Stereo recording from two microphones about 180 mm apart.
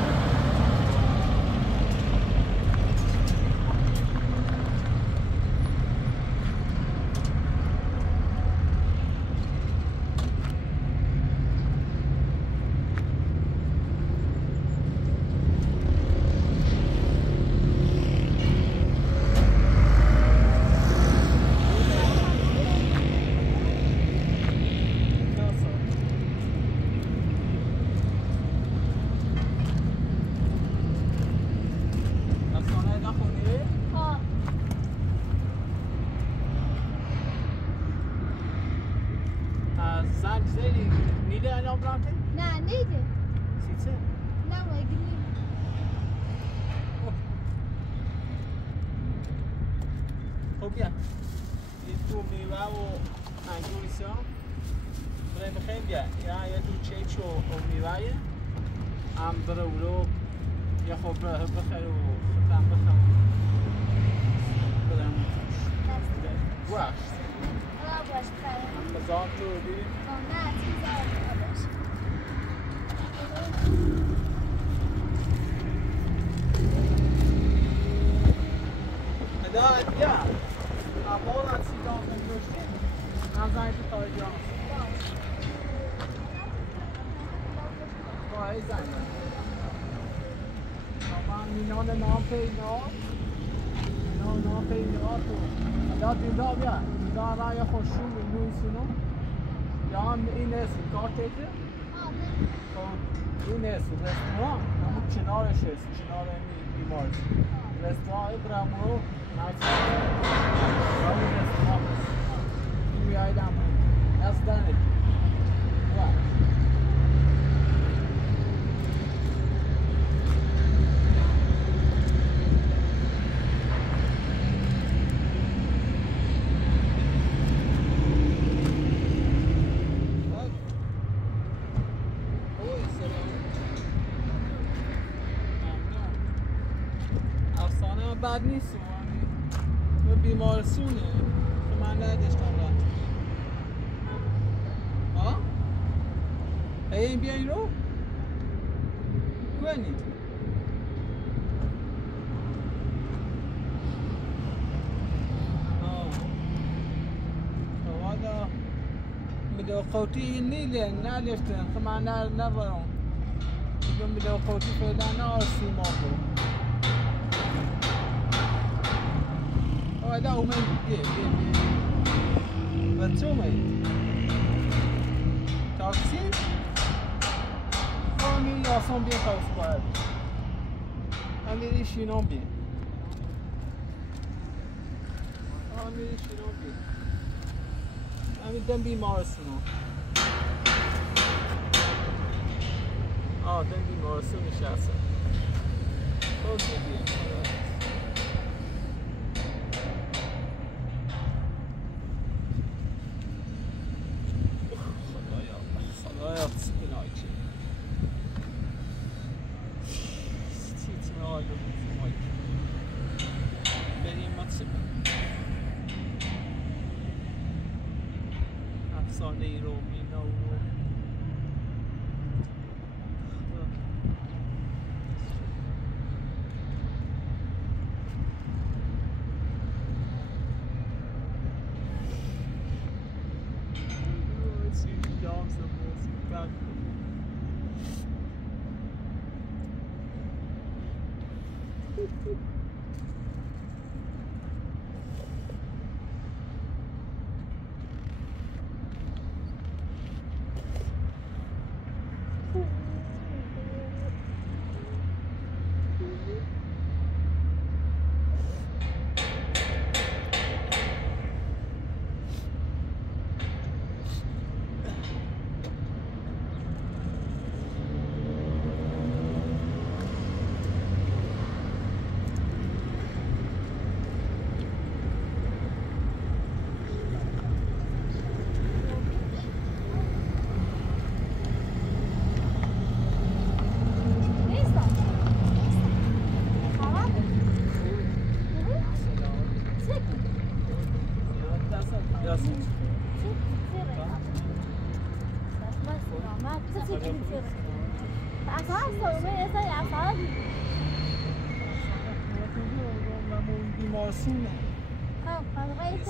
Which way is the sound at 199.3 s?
30° right (ahead or behind).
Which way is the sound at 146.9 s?
5° right (ahead or behind).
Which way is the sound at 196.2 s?
30° right (ahead or behind).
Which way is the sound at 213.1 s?
30° right (ahead or behind).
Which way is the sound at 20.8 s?
20° right (ahead or behind).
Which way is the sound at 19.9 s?
Centre (ahead or behind).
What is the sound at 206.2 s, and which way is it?
Vehicle, 5° right (ahead or behind).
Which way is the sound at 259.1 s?
30° right (ahead or behind).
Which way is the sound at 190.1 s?
30° right (ahead or behind).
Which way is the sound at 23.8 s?
65° right (ahead or behind).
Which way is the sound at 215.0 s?
35° right (ahead or behind).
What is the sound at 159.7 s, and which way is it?
Speech, 5° right (ahead or behind).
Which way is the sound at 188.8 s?
10° right (ahead or behind).